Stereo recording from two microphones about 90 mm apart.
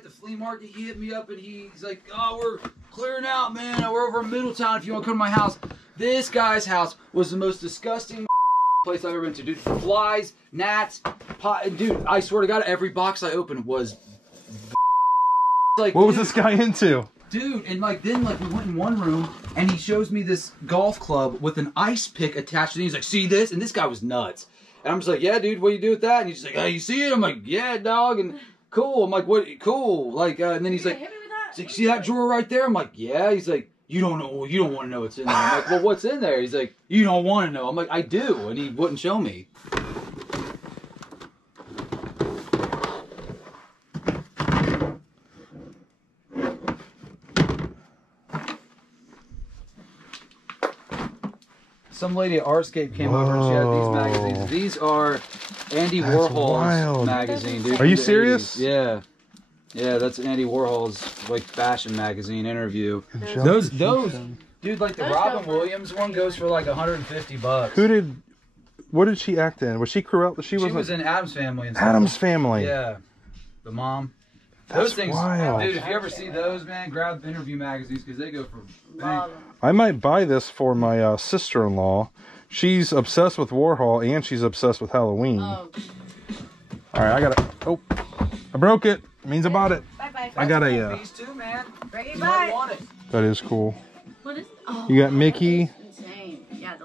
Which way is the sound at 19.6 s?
15° left (ahead or behind).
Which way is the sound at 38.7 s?
5° left (ahead or behind).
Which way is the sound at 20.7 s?
Centre (ahead or behind).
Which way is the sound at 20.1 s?
30° left (ahead or behind).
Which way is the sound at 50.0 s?
10° left (ahead or behind).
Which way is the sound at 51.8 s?
15° left (ahead or behind).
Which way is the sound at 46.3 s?
15° left (ahead or behind).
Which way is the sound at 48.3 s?
10° left (ahead or behind).